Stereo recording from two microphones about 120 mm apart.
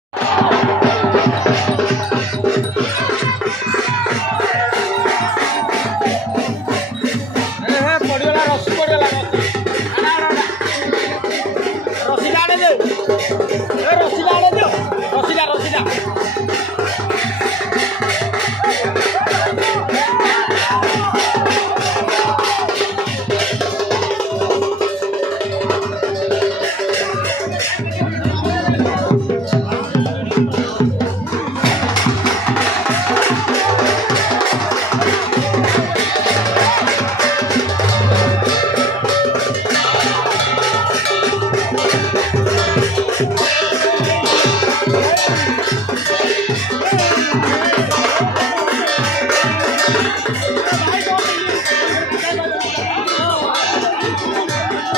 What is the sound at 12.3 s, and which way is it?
Music, 55° left (ahead or behind).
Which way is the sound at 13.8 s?
50° left (ahead or behind).